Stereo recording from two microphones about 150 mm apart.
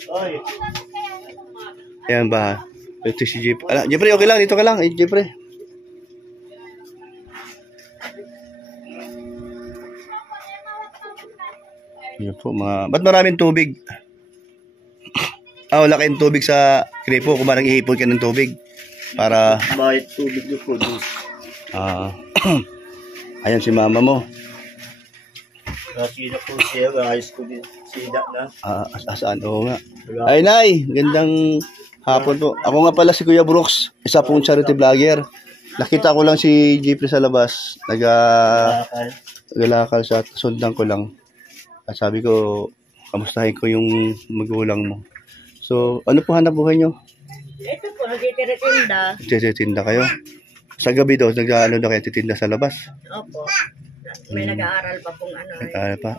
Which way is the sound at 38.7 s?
10° left (ahead or behind).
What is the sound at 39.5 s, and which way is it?
Speech, 40° left (ahead or behind).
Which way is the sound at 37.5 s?
25° left (ahead or behind).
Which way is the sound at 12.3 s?
5° left (ahead or behind).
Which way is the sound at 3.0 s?
35° left (ahead or behind).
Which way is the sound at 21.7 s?
5° left (ahead or behind).